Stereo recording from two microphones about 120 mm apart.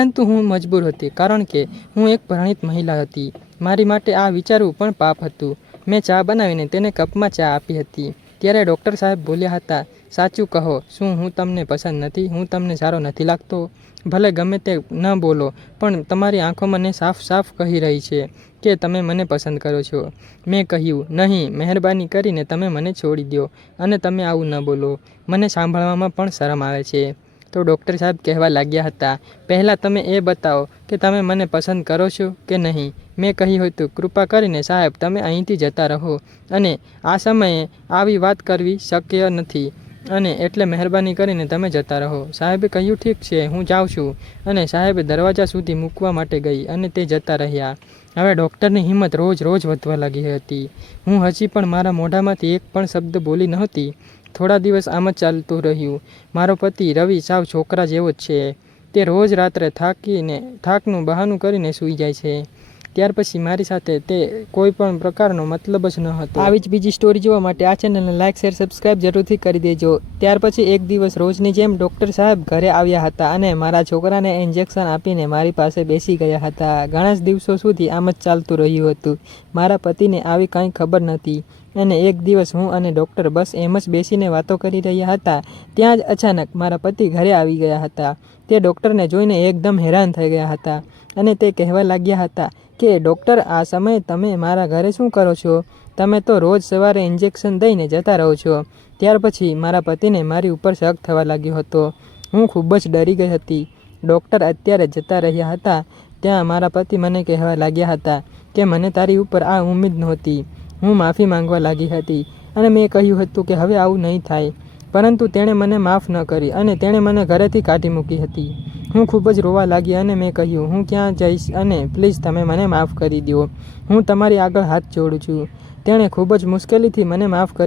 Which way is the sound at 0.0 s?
35° left (ahead or behind).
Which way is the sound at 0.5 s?
40° left (ahead or behind).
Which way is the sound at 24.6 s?
25° left (ahead or behind).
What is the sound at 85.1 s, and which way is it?
Speech, 45° left (ahead or behind).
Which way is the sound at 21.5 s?
45° left (ahead or behind).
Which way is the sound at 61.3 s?
40° left (ahead or behind).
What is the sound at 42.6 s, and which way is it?
Speech, 35° left (ahead or behind).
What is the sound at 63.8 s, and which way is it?
Speech, 45° left (ahead or behind).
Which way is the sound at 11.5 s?
40° left (ahead or behind).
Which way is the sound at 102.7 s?
40° left (ahead or behind).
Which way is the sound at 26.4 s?
40° left (ahead or behind).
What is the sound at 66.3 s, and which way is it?
Speech, 60° left (ahead or behind).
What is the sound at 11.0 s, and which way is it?
Speech, 20° left (ahead or behind).